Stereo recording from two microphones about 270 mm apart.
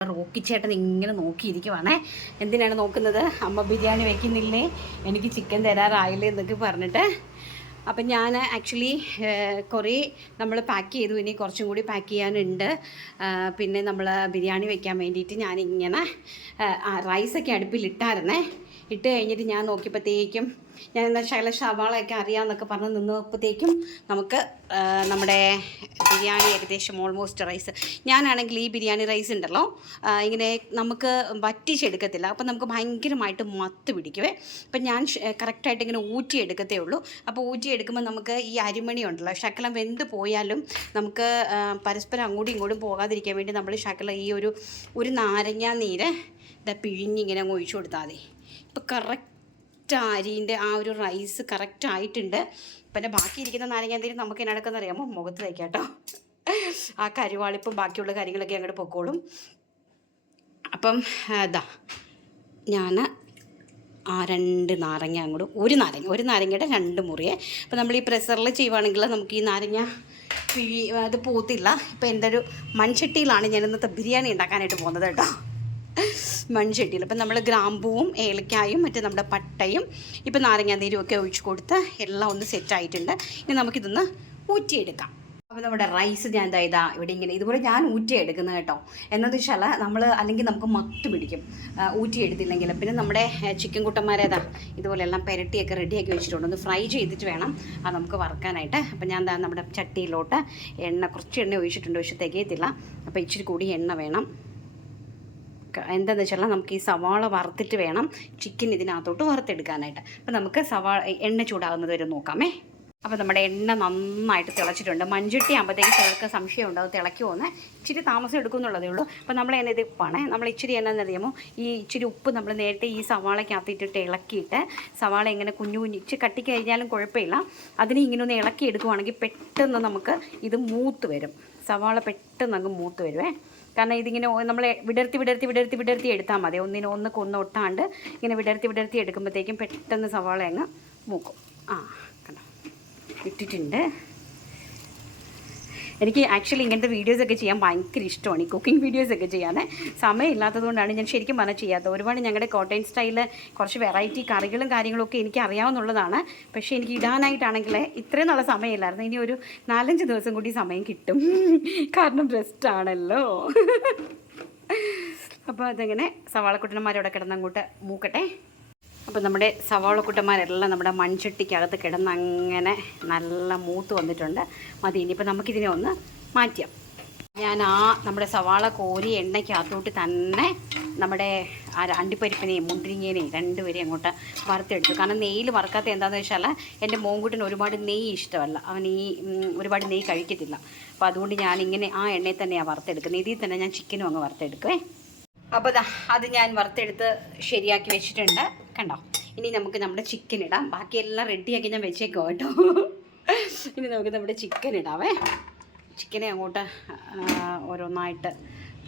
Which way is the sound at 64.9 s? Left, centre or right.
Left.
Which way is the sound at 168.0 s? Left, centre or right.
Centre.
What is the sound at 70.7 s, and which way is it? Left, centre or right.
A woman's voice, centre.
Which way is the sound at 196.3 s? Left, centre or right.
Centre.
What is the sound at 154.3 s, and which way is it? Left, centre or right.
A woman's voice, centre.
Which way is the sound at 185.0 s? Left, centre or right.
Centre.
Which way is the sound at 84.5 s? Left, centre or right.
Centre.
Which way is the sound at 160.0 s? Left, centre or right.
Left.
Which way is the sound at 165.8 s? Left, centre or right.
Left.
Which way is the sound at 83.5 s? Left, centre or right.
Centre.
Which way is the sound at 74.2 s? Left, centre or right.
Left.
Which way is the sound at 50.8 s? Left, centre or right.
Left.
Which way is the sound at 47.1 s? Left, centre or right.
Centre.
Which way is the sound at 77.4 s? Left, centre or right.
Centre.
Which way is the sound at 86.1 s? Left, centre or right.
Centre.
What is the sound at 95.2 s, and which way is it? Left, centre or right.
A woman's voice, left.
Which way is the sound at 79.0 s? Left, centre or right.
Left.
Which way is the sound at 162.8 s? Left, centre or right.
Left.